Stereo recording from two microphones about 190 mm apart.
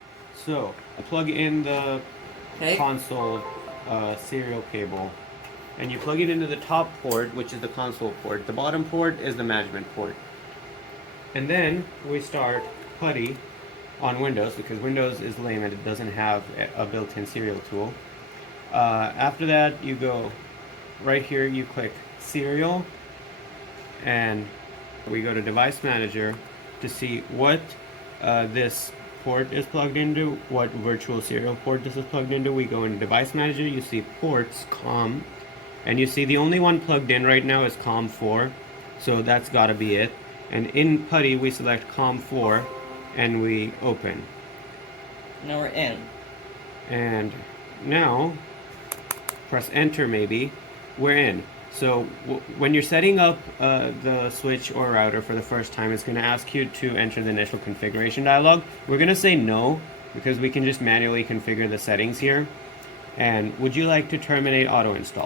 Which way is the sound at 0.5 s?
35° left (ahead or behind).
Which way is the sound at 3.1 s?
35° left (ahead or behind).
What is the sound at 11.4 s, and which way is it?
Speech, 45° left (ahead or behind).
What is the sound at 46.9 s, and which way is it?
Speech, 45° left (ahead or behind).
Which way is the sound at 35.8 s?
45° left (ahead or behind).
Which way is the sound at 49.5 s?
50° left (ahead or behind).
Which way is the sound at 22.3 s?
40° left (ahead or behind).